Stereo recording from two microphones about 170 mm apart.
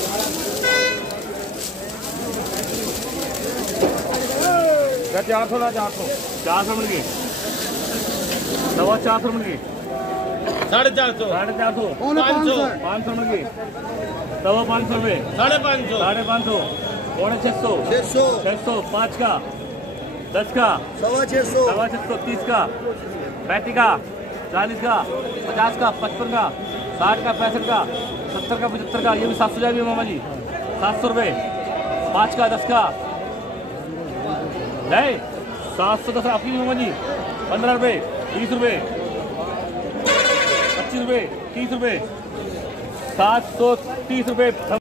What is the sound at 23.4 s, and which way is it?
Speech, 5° right (ahead or behind).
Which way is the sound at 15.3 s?
35° left (ahead or behind).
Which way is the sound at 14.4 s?
15° right (ahead or behind).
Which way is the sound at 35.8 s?
15° right (ahead or behind).